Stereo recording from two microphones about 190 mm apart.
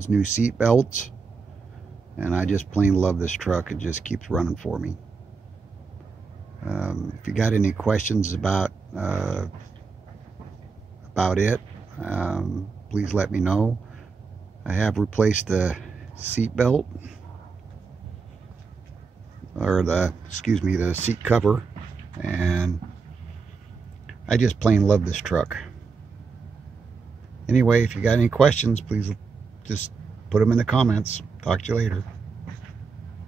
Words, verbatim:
New seat belts, and I just plain love this truck. It just keeps running for me. Um, if you got any questions about uh, about it, um, please let me know. I have replaced the seat belt, or the excuse me the seat cover, and I just plain love this truck. Anyway, if you got any questions, please just put them in the comments. Talk to you later.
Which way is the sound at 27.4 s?
5° right (ahead or behind).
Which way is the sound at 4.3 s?
Centre (ahead or behind).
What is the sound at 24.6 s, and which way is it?
Speech, 5° right (ahead or behind).